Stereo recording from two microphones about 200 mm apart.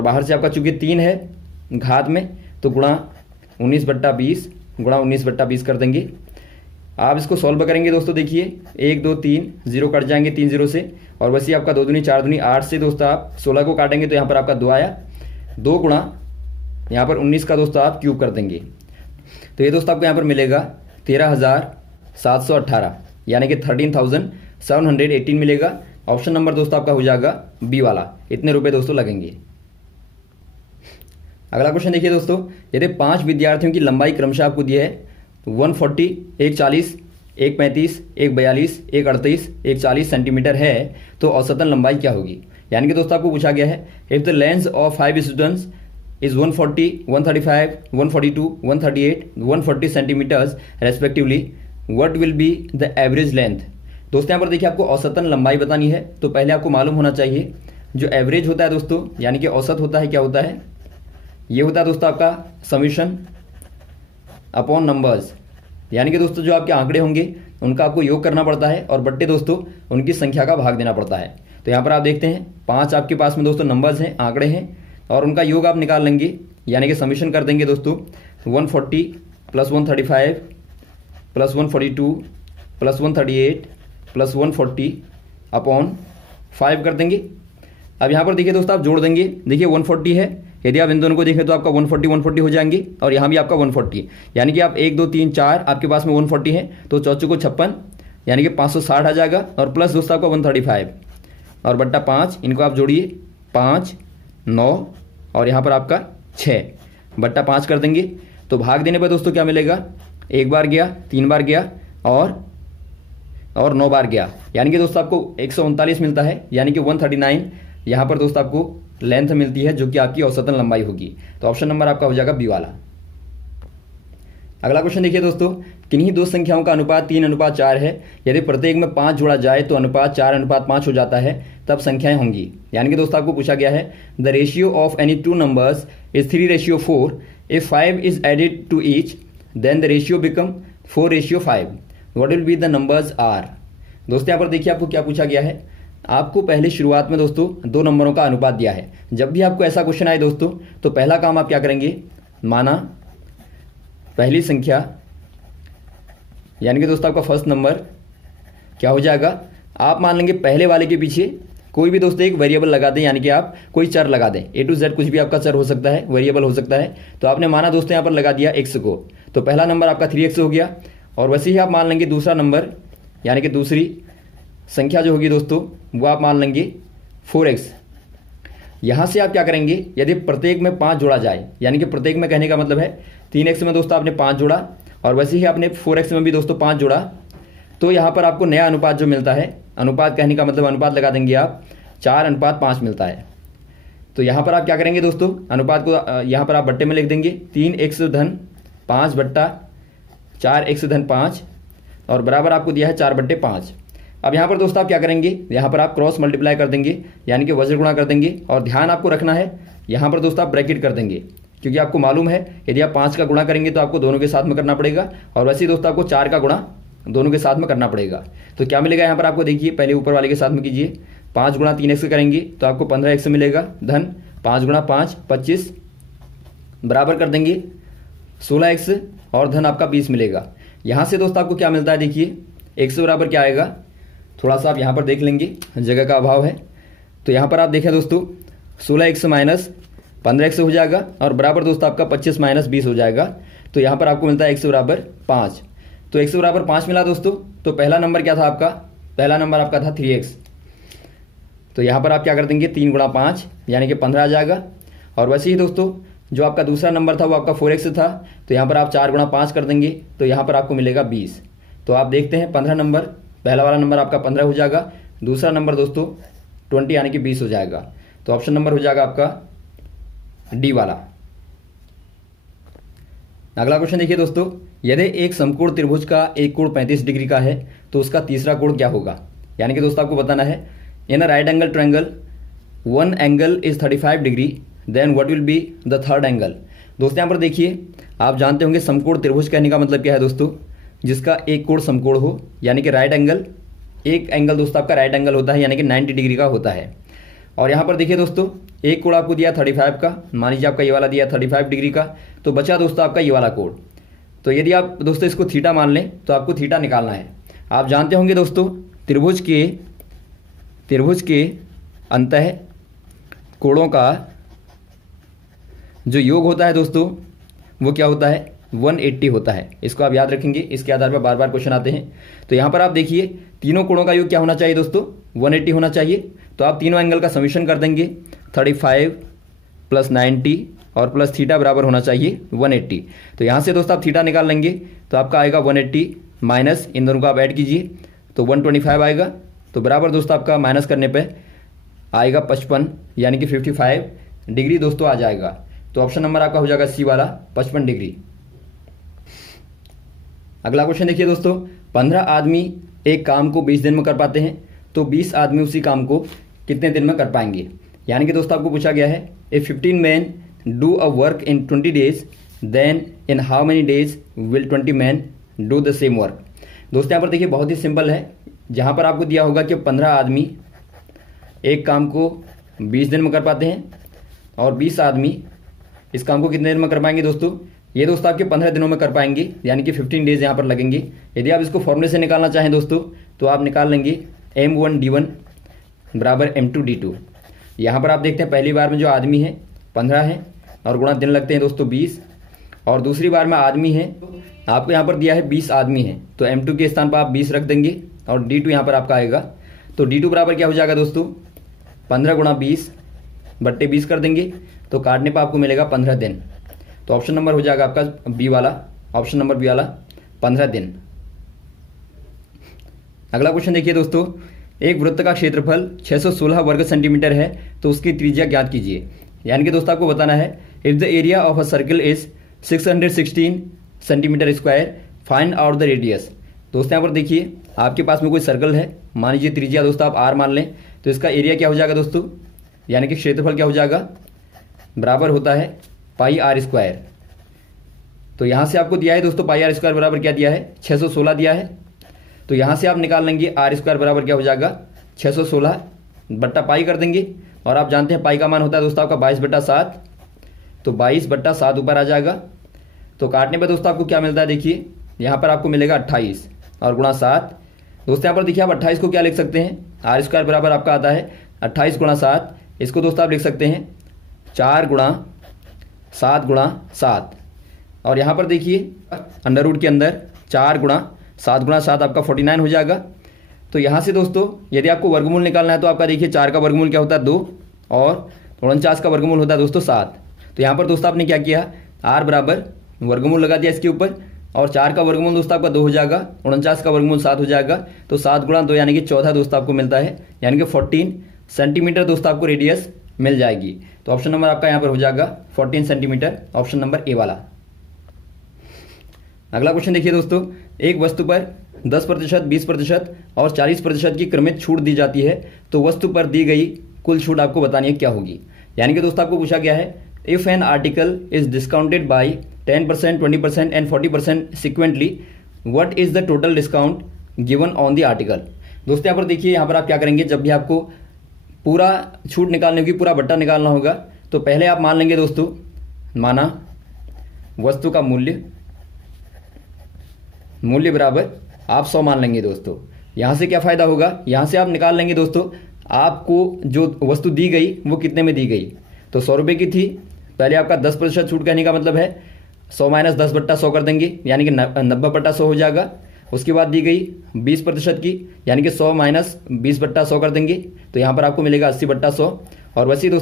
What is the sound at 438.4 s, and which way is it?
A man's voice, 45° left (ahead or behind).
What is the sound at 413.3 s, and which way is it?
A man's voice, 50° left (ahead or behind).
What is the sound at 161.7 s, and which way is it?
Speech, 45° left (ahead or behind).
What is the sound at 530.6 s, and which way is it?
Speech, 50° left (ahead or behind).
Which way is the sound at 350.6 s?
45° left (ahead or behind).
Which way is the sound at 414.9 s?
50° left (ahead or behind).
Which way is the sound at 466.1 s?
50° left (ahead or behind).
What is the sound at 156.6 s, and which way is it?
Speech, 45° left (ahead or behind).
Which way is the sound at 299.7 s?
45° left (ahead or behind).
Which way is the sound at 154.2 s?
45° left (ahead or behind).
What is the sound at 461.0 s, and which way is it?
Speech, 45° left (ahead or behind).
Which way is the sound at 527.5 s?
50° left (ahead or behind).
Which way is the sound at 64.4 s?
45° left (ahead or behind).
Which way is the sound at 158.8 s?
45° left (ahead or behind).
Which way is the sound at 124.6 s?
45° left (ahead or behind).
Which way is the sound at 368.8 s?
45° left (ahead or behind).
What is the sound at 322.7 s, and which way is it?
Speech, 45° left (ahead or behind).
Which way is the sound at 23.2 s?
45° left (ahead or behind).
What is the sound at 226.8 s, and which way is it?
Speech, 45° left (ahead or behind).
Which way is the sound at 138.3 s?
45° left (ahead or behind).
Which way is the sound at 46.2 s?
45° left (ahead or behind).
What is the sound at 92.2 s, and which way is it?
Speech, 50° left (ahead or behind).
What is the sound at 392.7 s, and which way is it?
Speech, 45° left (ahead or behind).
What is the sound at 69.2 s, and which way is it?
Speech, 45° left (ahead or behind).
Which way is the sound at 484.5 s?
45° left (ahead or behind).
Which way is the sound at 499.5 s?
45° left (ahead or behind).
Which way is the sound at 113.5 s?
45° left (ahead or behind).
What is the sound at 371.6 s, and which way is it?
Speech, 45° left (ahead or behind).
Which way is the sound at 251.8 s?
45° left (ahead or behind).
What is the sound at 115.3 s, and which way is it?
A man's voice, 40° left (ahead or behind).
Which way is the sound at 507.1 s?
50° left (ahead or behind).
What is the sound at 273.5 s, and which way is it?
Speech, 45° left (ahead or behind).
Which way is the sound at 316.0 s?
50° left (ahead or behind).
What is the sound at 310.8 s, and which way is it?
Speech, 50° left (ahead or behind).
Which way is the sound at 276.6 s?
45° left (ahead or behind).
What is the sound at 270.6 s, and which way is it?
Speech, 45° left (ahead or behind).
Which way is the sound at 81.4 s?
45° left (ahead or behind).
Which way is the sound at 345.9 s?
50° left (ahead or behind).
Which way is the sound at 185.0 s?
45° left (ahead or behind).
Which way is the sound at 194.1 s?
45° left (ahead or behind).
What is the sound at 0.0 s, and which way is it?
Speech, 45° left (ahead or behind).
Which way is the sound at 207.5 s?
45° left (ahead or behind).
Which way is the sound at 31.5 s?
45° left (ahead or behind).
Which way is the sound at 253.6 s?
45° left (ahead or behind).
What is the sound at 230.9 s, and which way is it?
Speech, 45° left (ahead or behind).